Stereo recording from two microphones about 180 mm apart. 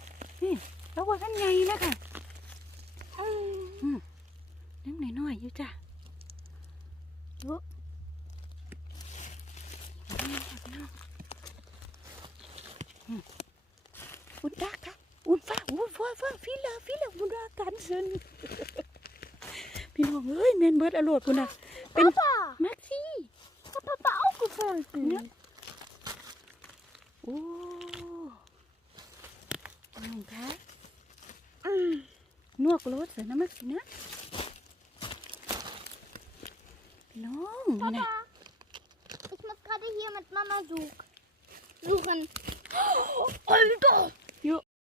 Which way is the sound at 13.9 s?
10° left (ahead or behind).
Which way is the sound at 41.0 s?
35° right (ahead or behind).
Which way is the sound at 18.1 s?
60° left (ahead or behind).